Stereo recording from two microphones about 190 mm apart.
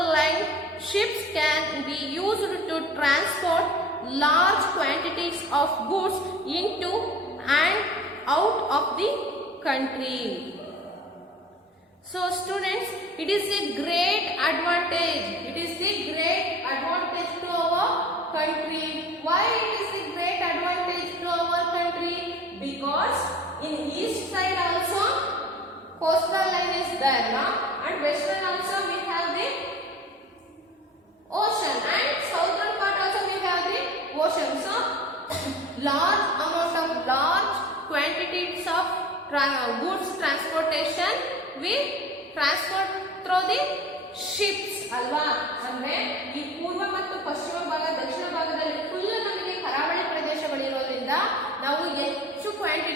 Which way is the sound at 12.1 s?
Centre (ahead or behind).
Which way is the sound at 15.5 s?
15° right (ahead or behind).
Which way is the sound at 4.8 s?
Centre (ahead or behind).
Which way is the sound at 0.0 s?
Centre (ahead or behind).